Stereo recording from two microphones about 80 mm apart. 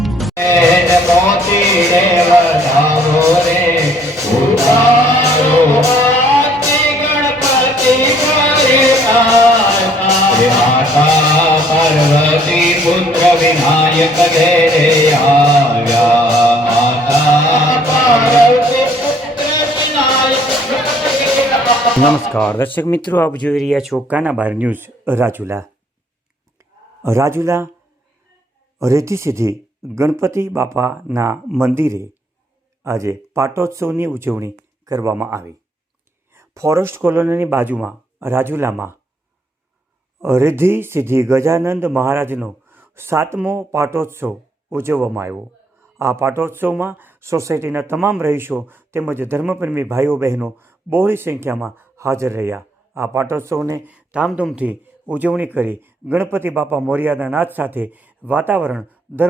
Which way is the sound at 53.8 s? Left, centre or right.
Centre.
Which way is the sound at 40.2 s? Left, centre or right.
Right.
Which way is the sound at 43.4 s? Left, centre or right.
Right.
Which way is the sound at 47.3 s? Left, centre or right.
Right.